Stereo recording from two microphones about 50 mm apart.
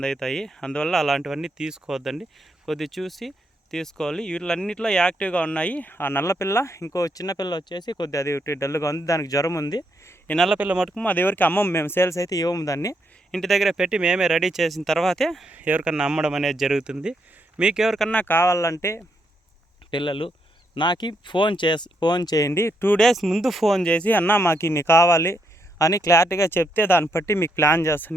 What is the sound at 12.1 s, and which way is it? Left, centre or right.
A man's voice, left.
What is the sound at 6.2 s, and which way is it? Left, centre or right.
Speech, left.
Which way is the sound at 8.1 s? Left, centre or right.
Left.